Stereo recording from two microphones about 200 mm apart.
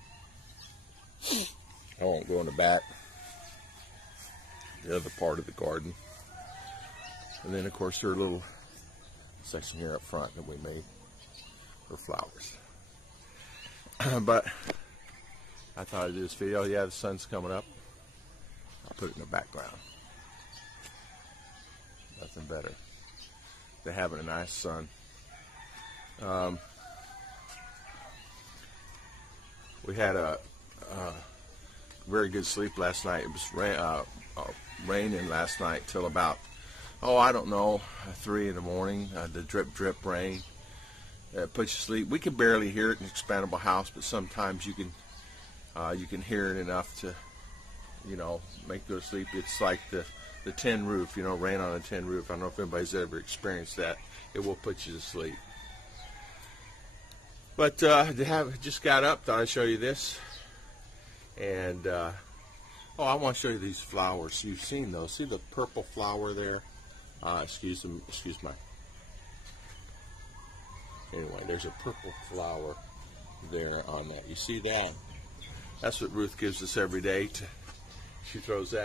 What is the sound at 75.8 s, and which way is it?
Speech, centre (ahead or behind).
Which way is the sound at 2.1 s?
30° left (ahead or behind).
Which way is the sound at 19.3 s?
15° left (ahead or behind).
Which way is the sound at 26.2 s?
5° left (ahead or behind).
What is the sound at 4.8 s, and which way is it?
Speech, centre (ahead or behind).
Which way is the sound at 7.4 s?
5° left (ahead or behind).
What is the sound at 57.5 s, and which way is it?
Speech, centre (ahead or behind).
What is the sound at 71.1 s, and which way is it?
Speech, 25° left (ahead or behind).